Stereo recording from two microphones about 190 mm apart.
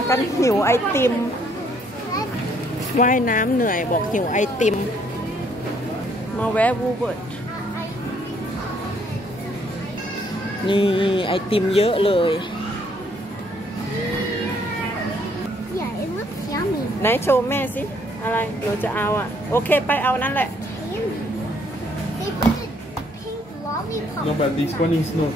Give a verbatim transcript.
กันหิวไอติมว่ายน้ำเหนื่อยบอกหิวไอติมมาแวะวูเบิร์ดนี่ไอติมเยอะเลยไหนโชว์แม่สิอะไรหนูจะเอาอ่ะโอเคไปเอานั่นแหละ No, but this one is not.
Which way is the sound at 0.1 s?
15° left (ahead or behind).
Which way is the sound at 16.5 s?
10° left (ahead or behind).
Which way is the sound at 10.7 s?
30° left (ahead or behind).